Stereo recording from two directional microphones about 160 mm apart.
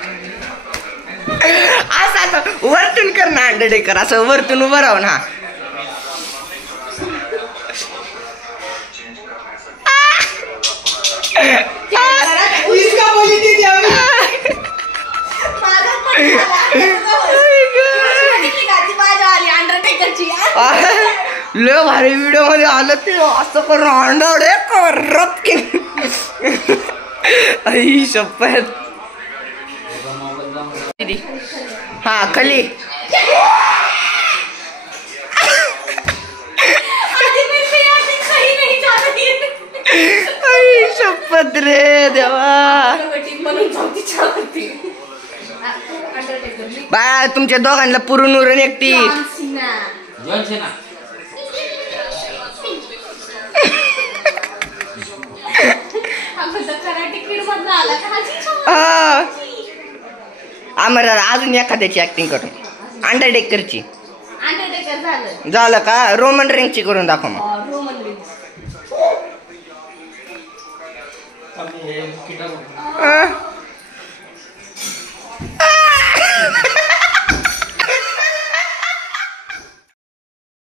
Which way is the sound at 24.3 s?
Centre (ahead or behind).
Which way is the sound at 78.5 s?
Centre (ahead or behind).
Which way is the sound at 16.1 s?
10° left (ahead or behind).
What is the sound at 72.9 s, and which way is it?
A child's voice, 10° left (ahead or behind).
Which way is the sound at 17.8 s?
10° left (ahead or behind).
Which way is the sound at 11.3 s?
5° left (ahead or behind).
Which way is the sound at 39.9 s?
Centre (ahead or behind).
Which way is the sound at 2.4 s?
15° left (ahead or behind).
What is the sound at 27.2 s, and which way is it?
Speech, 5° left (ahead or behind).